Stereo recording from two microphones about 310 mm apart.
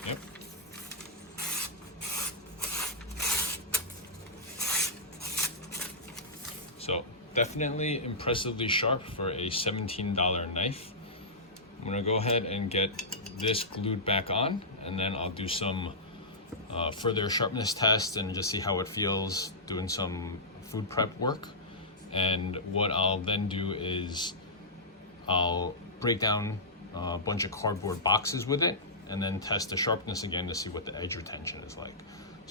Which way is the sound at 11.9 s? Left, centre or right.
Left.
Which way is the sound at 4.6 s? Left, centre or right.
Centre.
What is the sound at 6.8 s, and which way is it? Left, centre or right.
Speech, left.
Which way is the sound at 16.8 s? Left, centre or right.
Centre.